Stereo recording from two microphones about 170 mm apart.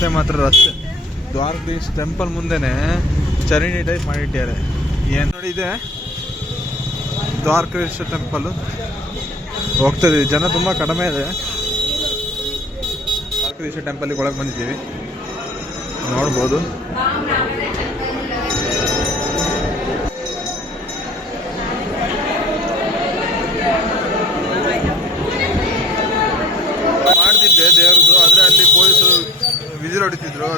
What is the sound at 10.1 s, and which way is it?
A man's voice, 15° right (ahead or behind).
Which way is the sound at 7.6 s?
5° right (ahead or behind).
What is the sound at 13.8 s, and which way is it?
A man's voice, 10° right (ahead or behind).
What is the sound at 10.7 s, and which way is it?
Speech, 5° right (ahead or behind).